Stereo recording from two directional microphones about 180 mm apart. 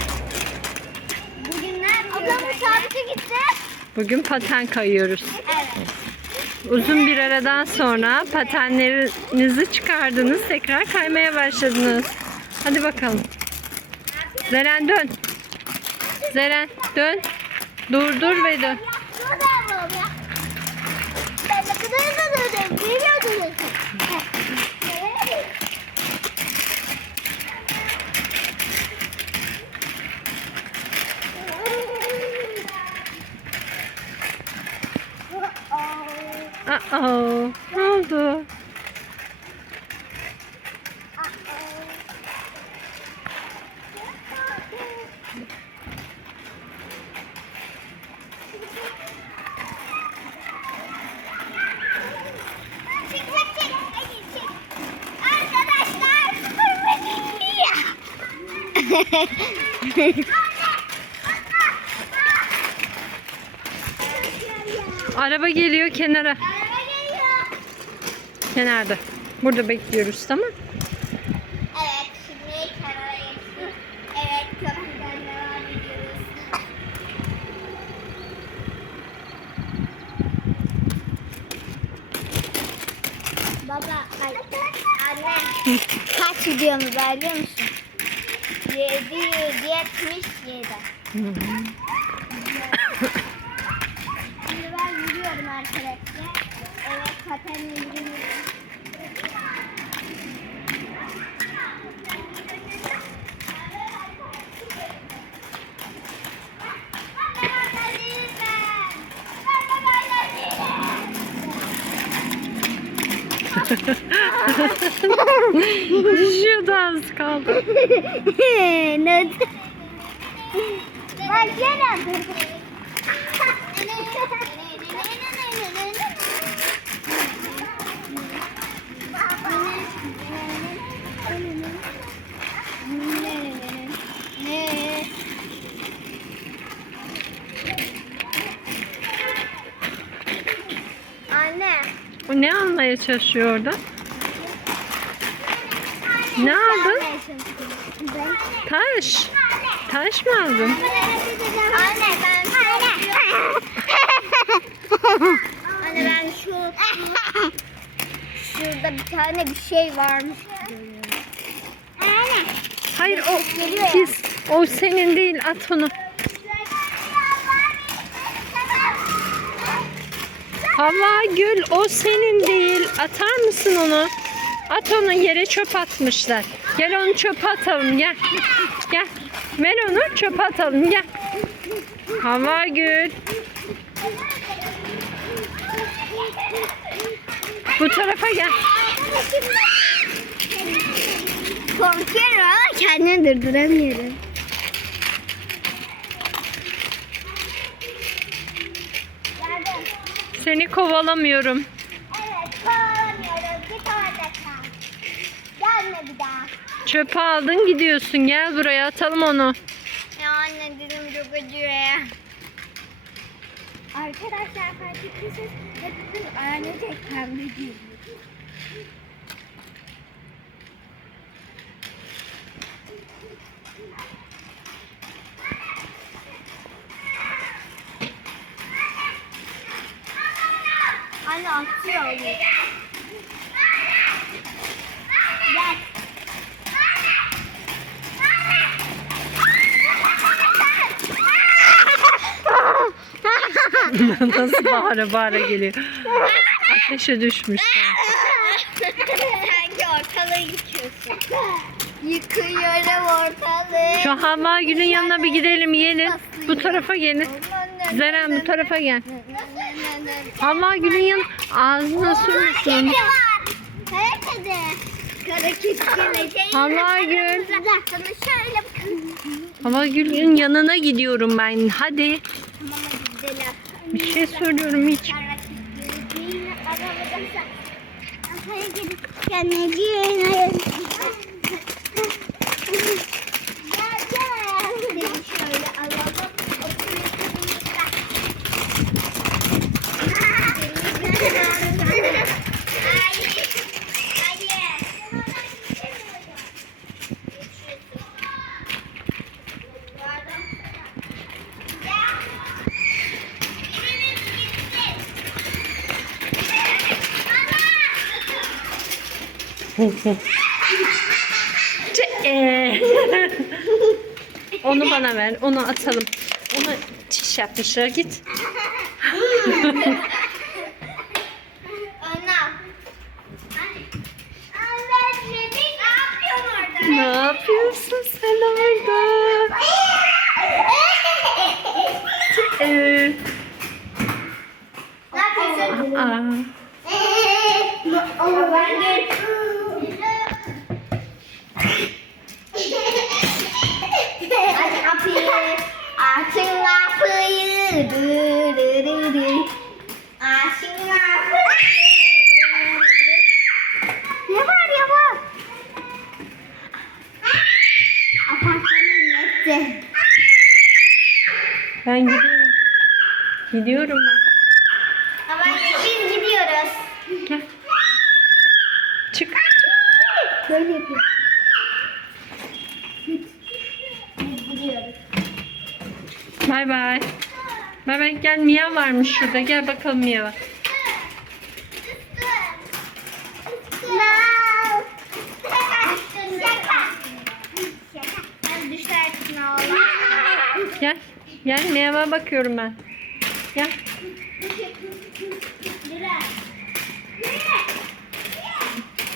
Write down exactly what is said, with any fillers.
Bugün ne yapıyoruz? Ablamın sabiti gitti. Bugün paten kayıyoruz. Evet. Uzun bir aradan sonra patenlerinizi çıkardınız. Tekrar kaymaya başladınız. Hadi bakalım. Zeren dön. Zeren dön. Durdur ve dön. Uh-oh. Ne oldu? Araba geliyor kenara. Araba geliyor. Kenarda. Burada bekliyoruz, tamam? Evet, şimdi kenara geçtik. Evet, köprüden devam ediyoruz. Baba, ay, anne, kaç videomuz var biliyor musun? yedi yüz yetmiş yedi. Hı hı. Şimdi ben yürüyorum arkadaşlar. Evet, patenle yürüyorum. Düşüyordu, az kaldı. Ne? Bak gene. Anne. O ne almaya çalışıyor orada? Ne aldın? Taş. Taş mı aldın? Anne ben Anne ben şu şurada bir tane bir şey varmış. Anne. Hayır o pis. O senin değil, at onu. Hava Gül, o senin değil. Atar mısın onu? At onu, yere çöp atmışlar. Gel onu çöpe atalım, gel. Gel. Ver onu, çöpe atalım, gel. Hava Gül. Bu tarafa gel. Korkuyorum ama kendimi durduramıyorum. Seni kovalamıyorum. Evet, kovalamıyorum. Bir tane kal. Gelme bir daha. Çöpe aldın gidiyorsun. Gel buraya, atalım onu. Ya anne, dilim çok acıyor ya. Arkadaşlar fark ettiyseniz hepimiz aynı tek pembe giyiyoruz. Anne atıyor onu. Gel. Nasıl bağıra bağıra geliyor. Ateşe düşmüş. Sanki ortalığı yıkıyorsun. Yıkıyorum ortalığı. Şu Havva Gül'ün yanına bir gidelim, yiyelim. Bu tarafa gelin. Zeren bu tarafa gel. Havva Gül'ün yanına ağzına sürmüşsün. Kara kedi. Kara kedi. Havva Gül. Havva Gül'ün yanına gidiyorum ben. Hadi. Bir şey söylüyorum hiç. Onu bana ver, onu atalım. Onu çiş yapmışlar, git. Ne yapıyorsun sen orada? Ee. Aa. Ben gidiyorum. Gidiyorum ben. Ama biz gidiyoruz. Gel. Çık. Böyle yapayım. Biz gidiyoruz. Bay bay. Bay bay, gel, Mia varmış şurada. Gel bakalım Mia var. Gel. Gel, Mia'ya bakıyorum ben. Gel.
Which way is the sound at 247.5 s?
65° left (ahead or behind).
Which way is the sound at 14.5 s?
15° left (ahead or behind).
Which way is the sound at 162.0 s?
40° left (ahead or behind).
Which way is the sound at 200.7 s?
10° left (ahead or behind).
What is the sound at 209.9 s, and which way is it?
Child singing, 90° left.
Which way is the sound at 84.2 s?
40° right (ahead or behind).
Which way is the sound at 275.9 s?
50° left (ahead or behind).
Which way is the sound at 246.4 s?
60° left (ahead or behind).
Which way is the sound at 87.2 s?
80° left.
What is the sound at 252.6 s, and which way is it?
Child singing, 45° left (ahead or behind).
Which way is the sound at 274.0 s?
45° left (ahead or behind).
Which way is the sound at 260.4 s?
10° right (ahead or behind).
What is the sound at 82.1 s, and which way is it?
Typewriter, 10° right (ahead or behind).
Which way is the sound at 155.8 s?
75° left (ahead or behind).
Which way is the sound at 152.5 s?
10° right (ahead or behind).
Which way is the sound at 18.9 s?
25° left (ahead or behind).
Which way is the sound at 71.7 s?
20° left (ahead or behind).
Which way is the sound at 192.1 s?
40° left (ahead or behind).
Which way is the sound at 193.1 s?
55° left (ahead or behind).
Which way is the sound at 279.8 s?
5° left (ahead or behind).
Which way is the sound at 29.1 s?
90° left.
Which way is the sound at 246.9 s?
15° left (ahead or behind).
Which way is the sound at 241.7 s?
30° left (ahead or behind).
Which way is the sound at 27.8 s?
90° left.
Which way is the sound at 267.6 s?
30° left (ahead or behind).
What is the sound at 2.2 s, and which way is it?
Children playing, 10° right (ahead or behind).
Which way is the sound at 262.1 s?
30° left (ahead or behind).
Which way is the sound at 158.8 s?
55° left (ahead or behind).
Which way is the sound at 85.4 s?
35° left (ahead or behind).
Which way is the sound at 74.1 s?
20° left (ahead or behind).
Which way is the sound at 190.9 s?
55° left (ahead or behind).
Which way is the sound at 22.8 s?
15° right (ahead or behind).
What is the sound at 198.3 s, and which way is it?
Children playing, 65° left (ahead or behind).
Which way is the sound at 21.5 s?
15° left (ahead or behind).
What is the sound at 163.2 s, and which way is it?
Speech, 50° left (ahead or behind).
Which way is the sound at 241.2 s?
45° left (ahead or behind).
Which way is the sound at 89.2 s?
90° left.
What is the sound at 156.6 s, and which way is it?
Speech, 35° left (ahead or behind).